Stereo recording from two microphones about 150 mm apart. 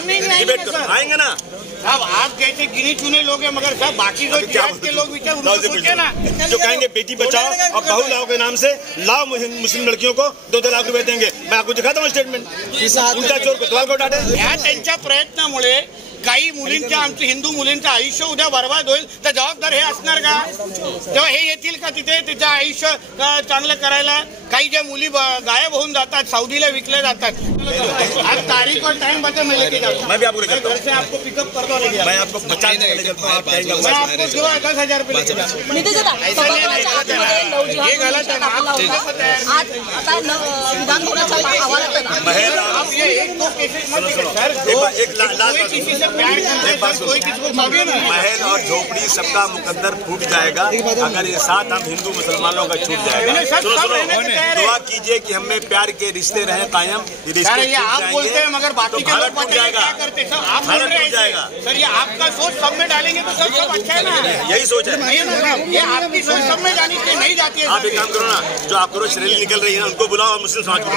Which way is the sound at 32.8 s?
75° left (ahead or behind).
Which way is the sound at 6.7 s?
Centre (ahead or behind).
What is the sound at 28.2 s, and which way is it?
Speech, 30° left (ahead or behind).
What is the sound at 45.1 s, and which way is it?
Speech, 40° left (ahead or behind).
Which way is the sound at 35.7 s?
30° right (ahead or behind).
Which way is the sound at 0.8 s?
15° right (ahead or behind).